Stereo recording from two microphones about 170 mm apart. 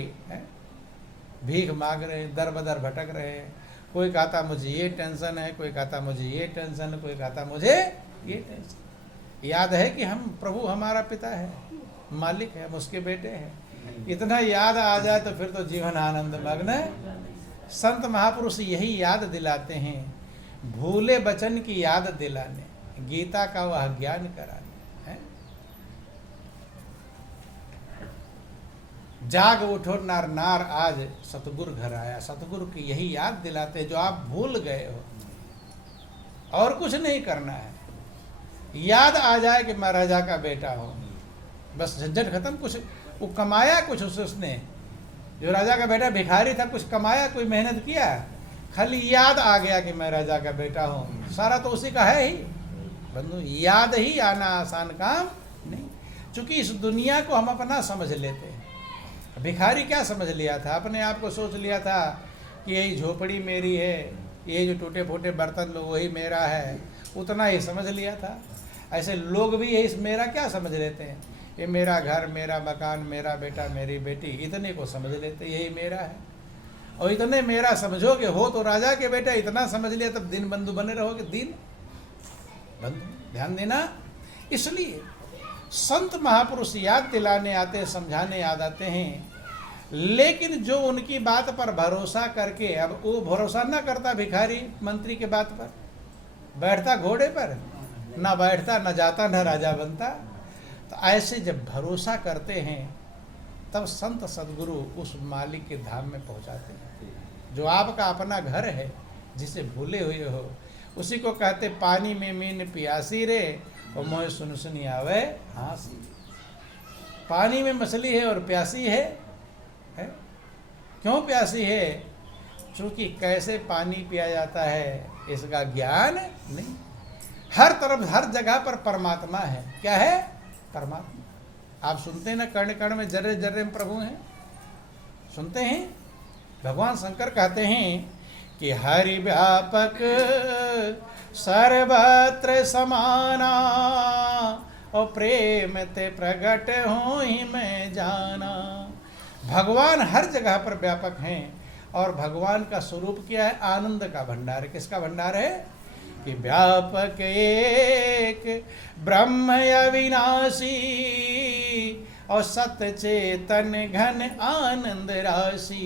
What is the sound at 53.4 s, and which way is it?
Speech, 20° left (ahead or behind).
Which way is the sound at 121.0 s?
20° left (ahead or behind).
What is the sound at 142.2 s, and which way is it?
Music, 20° left (ahead or behind).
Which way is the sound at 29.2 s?
20° left (ahead or behind).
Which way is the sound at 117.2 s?
20° left (ahead or behind).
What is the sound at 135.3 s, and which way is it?
Speech, 20° left (ahead or behind).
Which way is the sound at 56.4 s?
20° left (ahead or behind).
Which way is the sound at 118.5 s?
20° left (ahead or behind).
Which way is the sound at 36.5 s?
20° left (ahead or behind).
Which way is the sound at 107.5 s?
20° left (ahead or behind).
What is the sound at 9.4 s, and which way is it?
A man's voice, 20° left (ahead or behind).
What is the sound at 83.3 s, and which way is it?
Speech, 20° left (ahead or behind).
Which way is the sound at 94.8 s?
20° left (ahead or behind).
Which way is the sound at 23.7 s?
20° left (ahead or behind).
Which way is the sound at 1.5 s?
20° left (ahead or behind).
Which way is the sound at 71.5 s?
20° left (ahead or behind).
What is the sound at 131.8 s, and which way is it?
Speech, 20° left (ahead or behind).